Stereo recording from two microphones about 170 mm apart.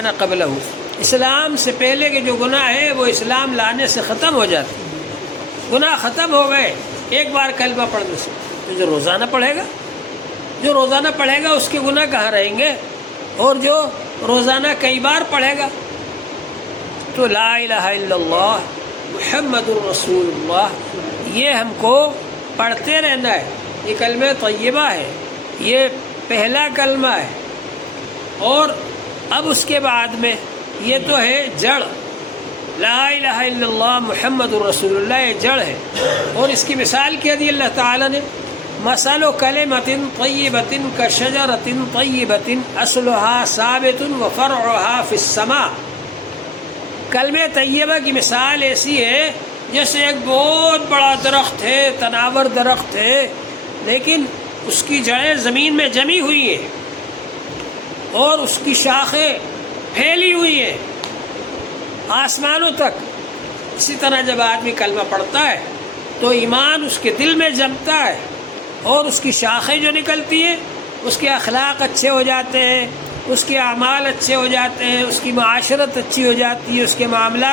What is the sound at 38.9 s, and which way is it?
A man's voice, 15° right (ahead or behind).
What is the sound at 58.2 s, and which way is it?
Speech, 15° right (ahead or behind).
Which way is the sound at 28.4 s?
10° right (ahead or behind).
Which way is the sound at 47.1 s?
15° right (ahead or behind).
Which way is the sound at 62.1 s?
15° right (ahead or behind).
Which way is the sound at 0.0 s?
10° right (ahead or behind).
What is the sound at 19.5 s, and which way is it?
A man's voice, 10° right (ahead or behind).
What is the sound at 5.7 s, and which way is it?
Speech, 15° right (ahead or behind).